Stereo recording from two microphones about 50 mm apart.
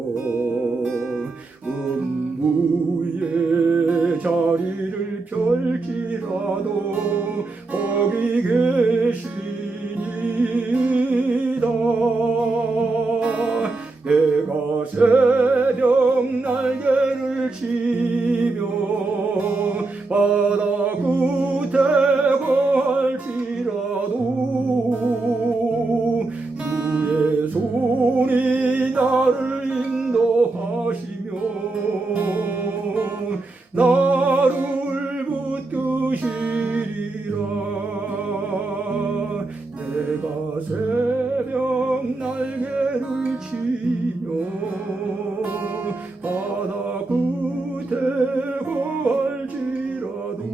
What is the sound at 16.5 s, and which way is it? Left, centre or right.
Music, right.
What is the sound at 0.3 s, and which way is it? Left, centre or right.
Music, right.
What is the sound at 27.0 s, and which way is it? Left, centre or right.
Music, right.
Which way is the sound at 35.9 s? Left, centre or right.
Right.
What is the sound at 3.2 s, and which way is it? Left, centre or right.
Music, right.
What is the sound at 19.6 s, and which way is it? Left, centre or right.
Music, right.